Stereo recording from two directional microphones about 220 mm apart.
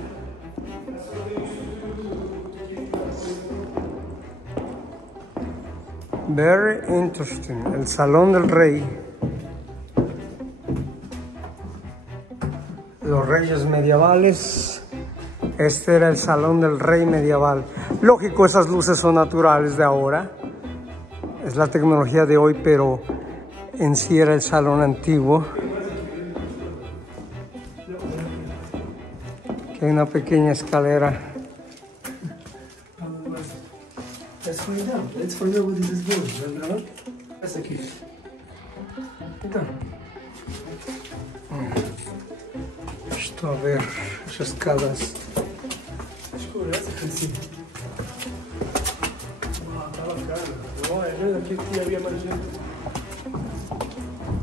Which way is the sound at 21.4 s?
Centre (ahead or behind).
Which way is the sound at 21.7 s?
10° right (ahead or behind).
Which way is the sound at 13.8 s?
35° right (ahead or behind).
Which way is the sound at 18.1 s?
10° right (ahead or behind).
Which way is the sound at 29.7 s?
5° right (ahead or behind).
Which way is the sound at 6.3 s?
15° right (ahead or behind).